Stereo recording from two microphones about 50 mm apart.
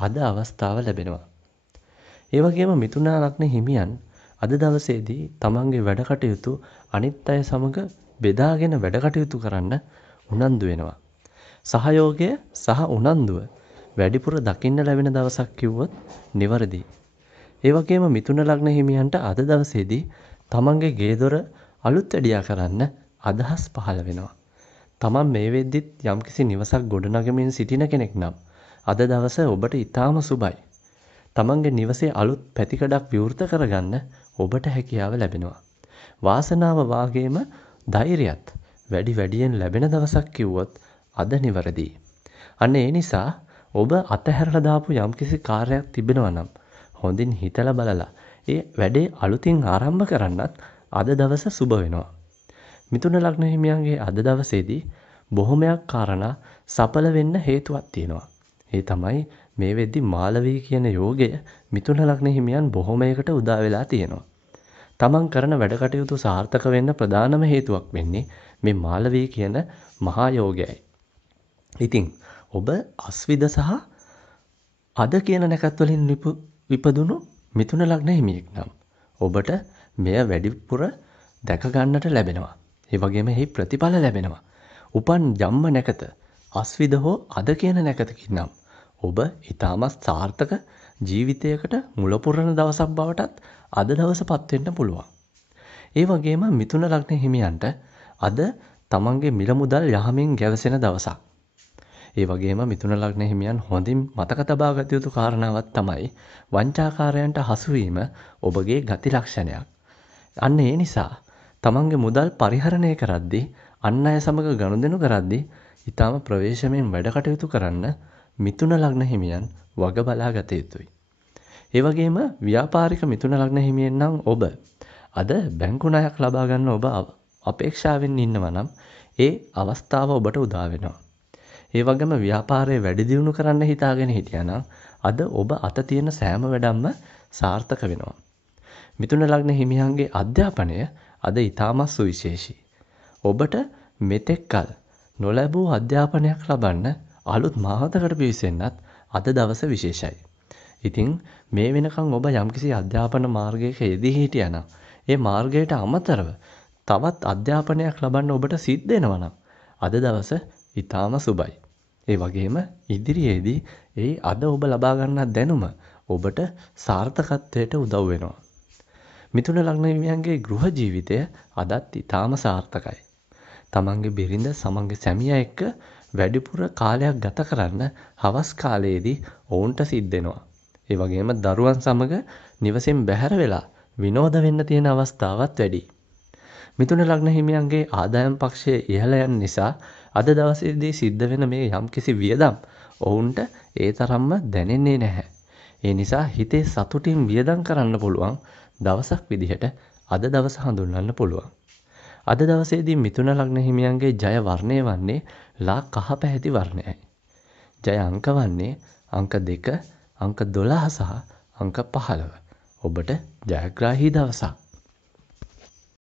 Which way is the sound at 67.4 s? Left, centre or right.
Centre.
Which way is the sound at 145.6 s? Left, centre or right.
Centre.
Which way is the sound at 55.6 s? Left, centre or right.
Left.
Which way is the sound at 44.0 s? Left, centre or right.
Left.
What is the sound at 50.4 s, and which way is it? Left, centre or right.
Speech, left.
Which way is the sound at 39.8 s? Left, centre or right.
Centre.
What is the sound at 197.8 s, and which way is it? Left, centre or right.
Speech, centre.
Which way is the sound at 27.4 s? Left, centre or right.
Centre.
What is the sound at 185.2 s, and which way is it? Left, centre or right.
Speech, left.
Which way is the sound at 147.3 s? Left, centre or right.
Centre.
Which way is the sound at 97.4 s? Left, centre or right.
Centre.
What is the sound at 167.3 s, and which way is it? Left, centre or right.
Speech, right.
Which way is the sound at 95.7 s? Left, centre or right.
Centre.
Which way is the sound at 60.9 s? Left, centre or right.
Centre.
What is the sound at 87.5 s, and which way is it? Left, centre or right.
Speech, centre.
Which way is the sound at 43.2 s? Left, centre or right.
Centre.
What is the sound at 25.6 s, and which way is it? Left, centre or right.
Speech, centre.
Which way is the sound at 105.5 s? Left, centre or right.
Centre.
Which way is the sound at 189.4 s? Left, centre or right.
Centre.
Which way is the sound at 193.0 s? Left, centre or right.
Centre.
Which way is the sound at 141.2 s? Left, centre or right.
Centre.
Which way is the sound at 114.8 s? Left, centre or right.
Left.